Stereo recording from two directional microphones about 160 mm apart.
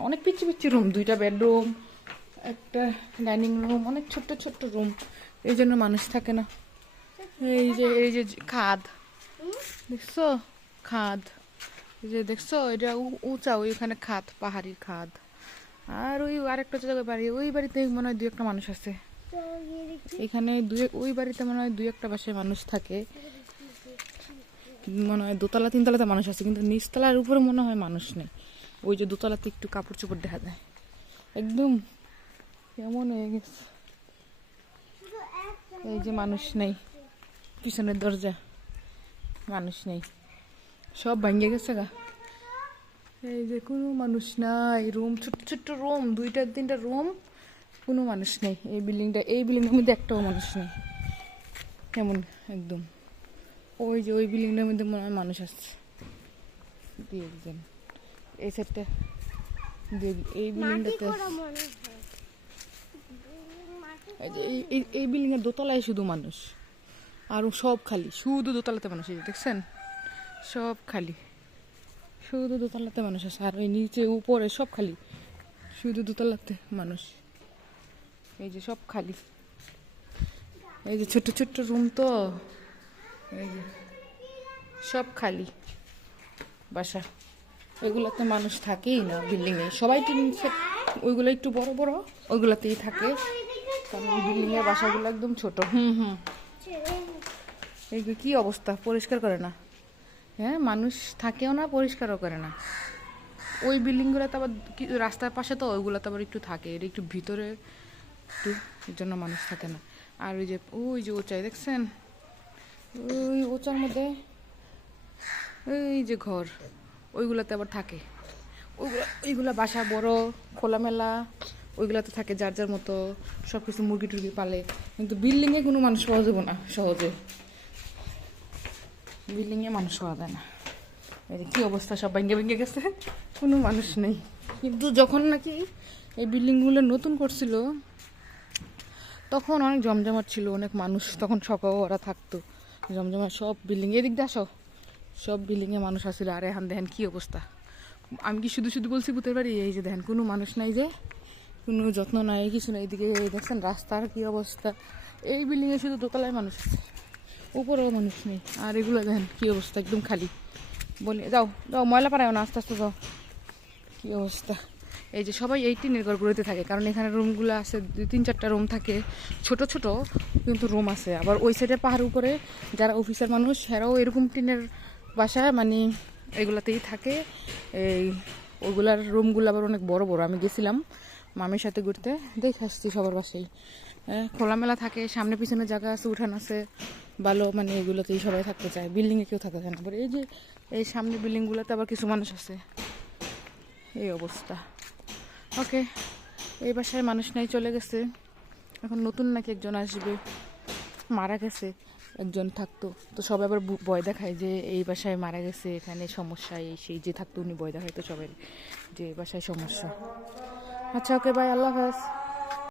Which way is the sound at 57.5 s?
40° right (ahead or behind).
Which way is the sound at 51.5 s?
90° left.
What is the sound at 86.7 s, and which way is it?
Speech, 10° right (ahead or behind).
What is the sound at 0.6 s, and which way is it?
Speech, 20° right (ahead or behind).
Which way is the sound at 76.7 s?
65° right (ahead or behind).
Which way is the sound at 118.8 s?
15° right (ahead or behind).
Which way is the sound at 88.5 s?
50° right (ahead or behind).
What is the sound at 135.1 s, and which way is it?
Speech, 35° right (ahead or behind).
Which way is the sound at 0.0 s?
30° right (ahead or behind).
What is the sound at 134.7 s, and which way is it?
Speech, 50° right (ahead or behind).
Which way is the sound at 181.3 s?
15° right (ahead or behind).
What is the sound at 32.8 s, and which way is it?
A woman's voice, 40° right (ahead or behind).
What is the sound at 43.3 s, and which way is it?
Speech, 10° right (ahead or behind).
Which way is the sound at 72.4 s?
35° right (ahead or behind).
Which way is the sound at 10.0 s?
5° left (ahead or behind).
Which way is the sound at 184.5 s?
Centre (ahead or behind).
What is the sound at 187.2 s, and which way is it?
Speech, 50° right (ahead or behind).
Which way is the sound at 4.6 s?
45° right (ahead or behind).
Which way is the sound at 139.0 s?
30° right (ahead or behind).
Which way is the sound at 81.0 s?
60° right (ahead or behind).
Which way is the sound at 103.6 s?
25° right (ahead or behind).